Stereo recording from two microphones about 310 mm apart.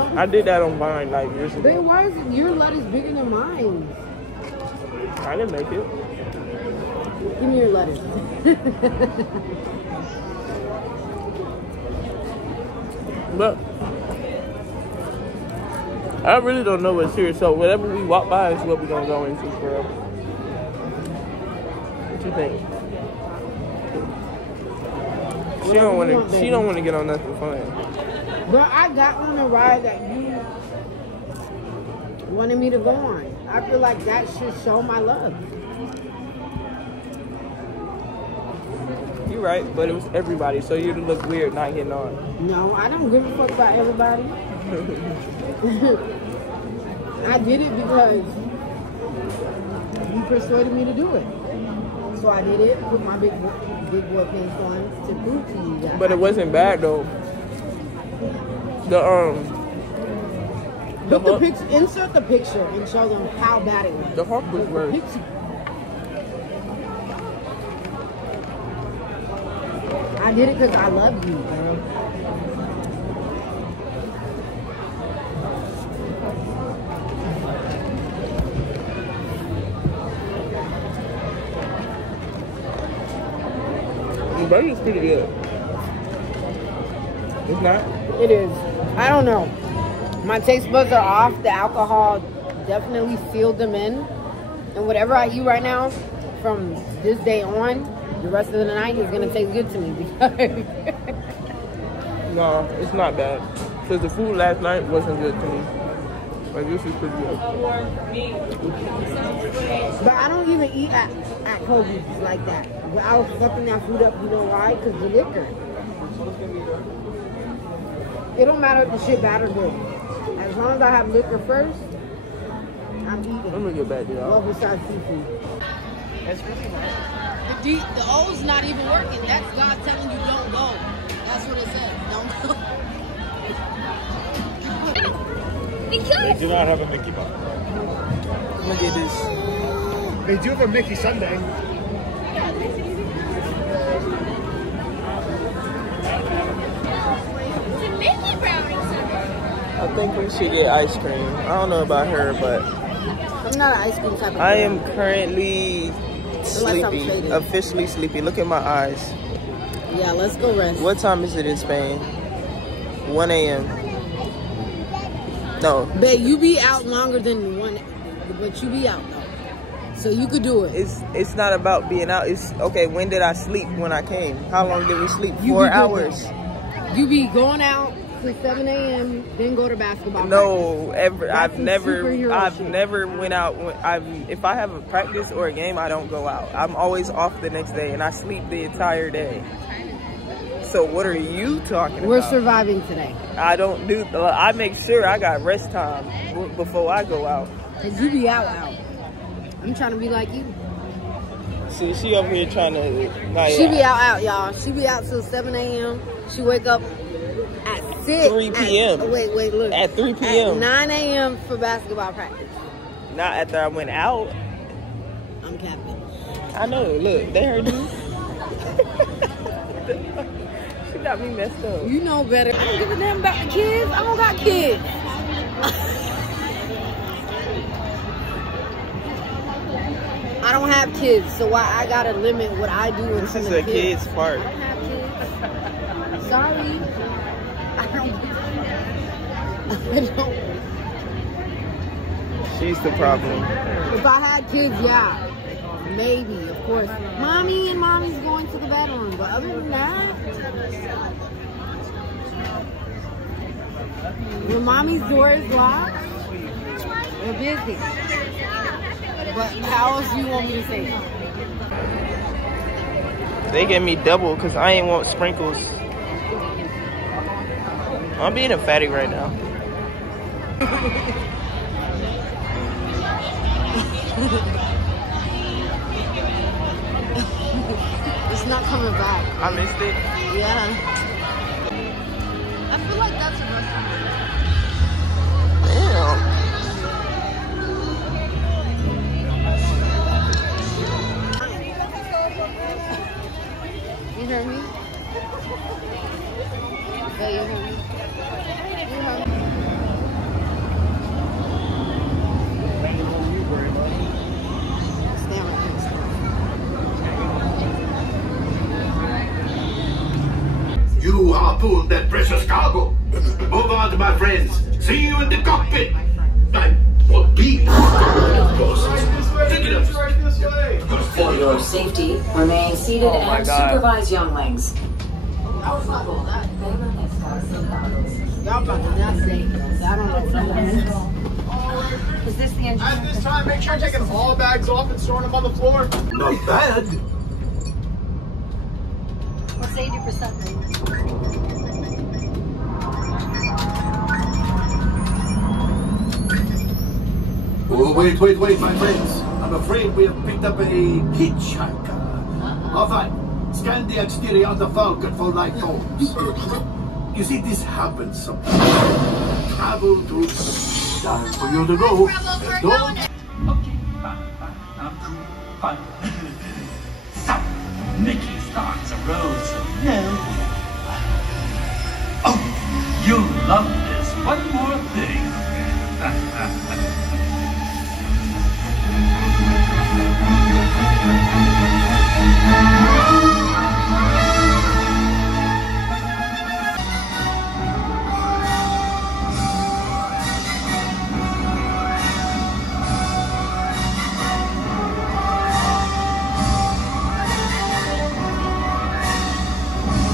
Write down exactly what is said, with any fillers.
I did that on Vine like years ago. Then why is it your lettuce bigger than mine? I didn't make it. Give me your lettuce. But I really don't know what's here, so whatever we walk by is what we're gonna go into for real. What you think? She don't want to. She don't want to get on nothing fun. But I got on a ride that you wanted me to go on. I feel like that should show my love. You're right, but it was everybody, so you'd look weird not getting on. No, I don't give a fuck about everybody. I did it because you persuaded me to do it. So I did it, put my big big boy pants on to prove to you that. But it wasn't bad though. The um the, the picture, insert the picture and show them how bad it was. The hawk was worse. I did it because I love you, bro. The burger's pretty good. It's not? It is. I don't know. My taste buds are off. The alcohol definitely sealed them in. And whatever I eat right now, from this day on, the rest of the night is going to taste good to me. Because no, it's not bad. Because the food last night wasn't good to me. Like, this is pretty good. But I don't even eat at, at Kobe's like that. But I was fucking that food up, you know why? Because the liquor. It don't matter if the shit bad or good. As long as I have liquor first, I'm eating. I'm gonna get back to y'all. Well, besides seafood. That's really nice. The D, the O's not even working. That's God telling you don't go. That's what it says. Don't go. They do not have a Mickey Mouse. Look at this. They do have a Mickey Sunday. It's a Mickey brownie Sunday. I think we should get ice cream. I don't know about her, but I'm not an ice cream type of I girl. am currently sleepy. Officially sleepy. Look at my eyes. Yeah, let's go rest. What time is it in Spain? one A M No. Babe, you be out longer than one, but you be out though. So you could do it. It's it's not about being out. It's okay. When did I sleep when I came? How long did we sleep? You Four hours. You be going out to seven A M then go to basketball. No, practice. ever. That's I've never. I've shit. never went out. When I've if I have a practice or a game, I don't go out. I'm always off the next day, and I sleep the entire day. So what are you talking We're about? We're surviving today. I don't do. Uh, I make sure I got rest time before I go out. Cause you be out out. I'm trying to be like you. See, she over here trying to. Nah, she yeah. be out out, y'all. She be out till seven A M She wake up at six. three P M At, wait, wait, look. At three P M At nine A M for basketball practice. Not after I went out. I'm capping. I know. Look, they heard you. She got me messed up. You know better. I don't give a damn about the kids. I don't got kids. I don't have kids, so why I gotta limit what I do in front of kids. This is a kid's part. I don't have kids. Sorry. I don't. I don't. She's the problem. If I had kids, yeah. Maybe, of course. Mommy and mommy's going to the bedroom, but other than that, when mommy's door is locked, we're busy. But how else do you want me to say it? They gave me double because I ain't want sprinkles. I'm being a fatty right now. It's not coming back. I missed it? Yeah. I feel like that's a restaurant. Damn. You hear me? Yeah, you hear me? You hear me? Stand right here. You harpooned that precious cargo. Move on, my friends. See you in the cockpit. I will be. For your safety, remain seated oh and God. Supervise younglings. Y'all about to not say this. I don't know what that is. Is this the engine? At this time, make sure you're taking all bags off and storing them on the floor. Not bad. What's eighty percent? Oh, wait, wait, wait, my friends. I'm afraid we have picked up a hitchhiker. Uh-uh. All right, scan the exterior of the Falcon for light phones. You see, this happens sometimes. Travel to... Time for you to go. Don't... Okay, fine, fine, I'm cool, fine. So, Mickey starts a road, so no. Oh, you'll love this. One more thing.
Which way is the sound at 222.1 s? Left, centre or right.
Left.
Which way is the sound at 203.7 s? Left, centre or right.
Centre.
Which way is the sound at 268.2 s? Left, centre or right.
Centre.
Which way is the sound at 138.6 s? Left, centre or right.
Centre.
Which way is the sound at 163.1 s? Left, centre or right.
Centre.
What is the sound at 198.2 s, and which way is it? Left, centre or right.
A woman's voice, centre.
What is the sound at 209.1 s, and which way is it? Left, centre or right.
Speech, centre.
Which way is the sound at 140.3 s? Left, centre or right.
Right.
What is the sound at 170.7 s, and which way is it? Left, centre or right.
Speech, centre.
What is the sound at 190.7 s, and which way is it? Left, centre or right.
Speech, centre.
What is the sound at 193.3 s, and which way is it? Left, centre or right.
Speech, centre.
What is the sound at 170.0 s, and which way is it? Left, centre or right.
Speech, centre.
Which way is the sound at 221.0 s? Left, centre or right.
Centre.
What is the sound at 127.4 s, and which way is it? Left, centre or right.
Speech, centre.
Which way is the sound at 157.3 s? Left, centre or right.
Centre.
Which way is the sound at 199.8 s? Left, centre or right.
Left.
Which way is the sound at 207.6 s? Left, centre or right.
Centre.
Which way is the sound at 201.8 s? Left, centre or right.
Right.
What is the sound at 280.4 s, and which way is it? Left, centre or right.
Speech, left.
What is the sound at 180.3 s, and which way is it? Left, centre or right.
Speech, centre.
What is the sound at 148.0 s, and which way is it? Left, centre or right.
Music, right.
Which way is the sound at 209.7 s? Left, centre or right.
Centre.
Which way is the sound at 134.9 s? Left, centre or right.
Right.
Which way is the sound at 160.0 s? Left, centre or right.
Centre.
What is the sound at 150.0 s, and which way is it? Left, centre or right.
Speech, centre.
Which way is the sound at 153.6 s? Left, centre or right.
Centre.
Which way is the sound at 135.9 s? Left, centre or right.
Right.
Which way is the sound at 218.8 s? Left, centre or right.
Right.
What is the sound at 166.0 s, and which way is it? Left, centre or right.
Speech, centre.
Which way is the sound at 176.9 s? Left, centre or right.
Centre.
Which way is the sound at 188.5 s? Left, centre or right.
Centre.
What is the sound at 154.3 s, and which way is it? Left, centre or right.
Speech, centre.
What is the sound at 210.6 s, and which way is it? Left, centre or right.
Speech, centre.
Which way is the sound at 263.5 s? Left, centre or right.
Centre.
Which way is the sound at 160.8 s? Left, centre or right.
Centre.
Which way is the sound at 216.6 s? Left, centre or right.
Right.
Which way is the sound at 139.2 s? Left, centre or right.
Centre.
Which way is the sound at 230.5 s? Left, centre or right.
Centre.